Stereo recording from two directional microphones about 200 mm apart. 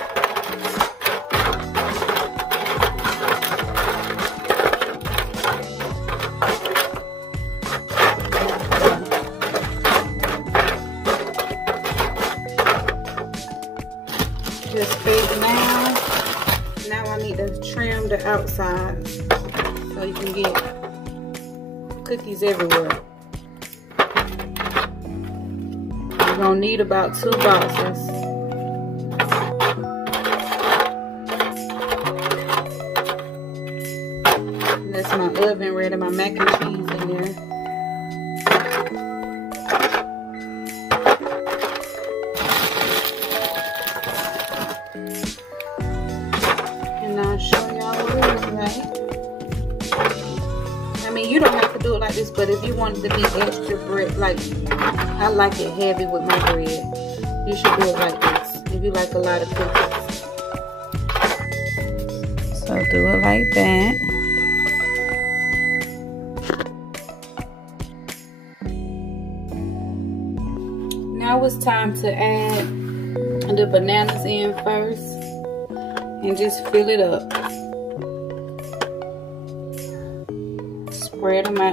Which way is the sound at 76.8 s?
20° left (ahead or behind).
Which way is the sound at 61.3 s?
Centre (ahead or behind).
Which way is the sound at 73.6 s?
25° left (ahead or behind).